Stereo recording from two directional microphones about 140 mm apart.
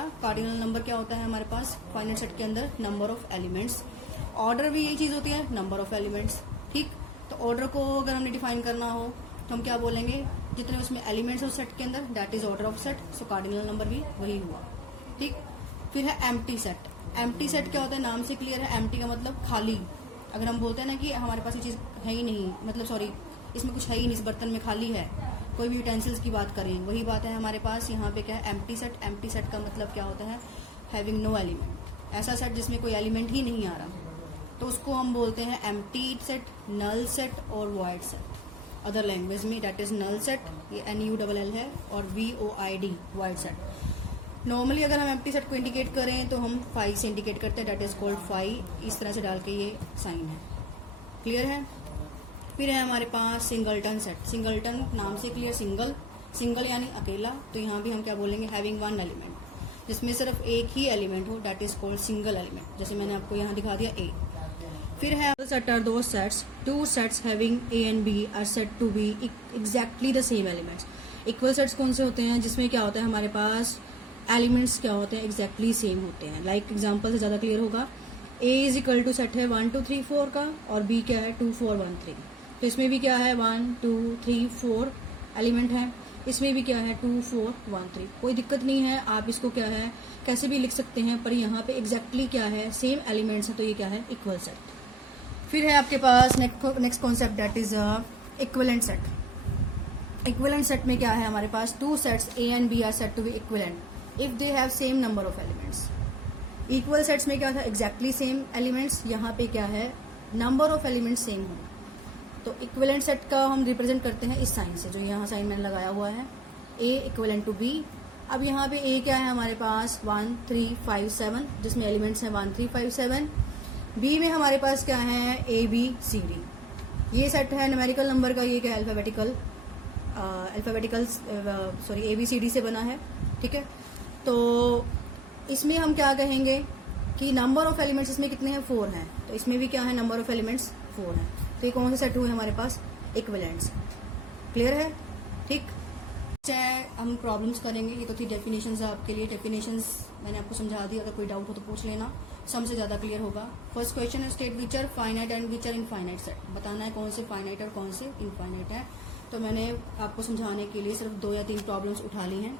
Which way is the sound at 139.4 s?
20° right (ahead or behind).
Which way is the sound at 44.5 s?
50° left (ahead or behind).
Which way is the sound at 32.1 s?
50° left (ahead or behind).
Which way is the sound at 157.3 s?
40° left (ahead or behind).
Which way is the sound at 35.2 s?
45° left (ahead or behind).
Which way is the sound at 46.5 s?
55° left (ahead or behind).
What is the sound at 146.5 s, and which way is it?
A woman's voice, 45° left (ahead or behind).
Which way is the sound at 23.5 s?
45° left (ahead or behind).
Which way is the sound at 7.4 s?
50° left (ahead or behind).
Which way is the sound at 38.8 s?
45° left (ahead or behind).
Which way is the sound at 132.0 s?
20° right (ahead or behind).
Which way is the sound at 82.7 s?
55° right (ahead or behind).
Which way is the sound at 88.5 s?
55° right (ahead or behind).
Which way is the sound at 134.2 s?
30° right (ahead or behind).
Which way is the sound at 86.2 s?
55° right (ahead or behind).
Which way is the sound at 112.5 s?
30° right (ahead or behind).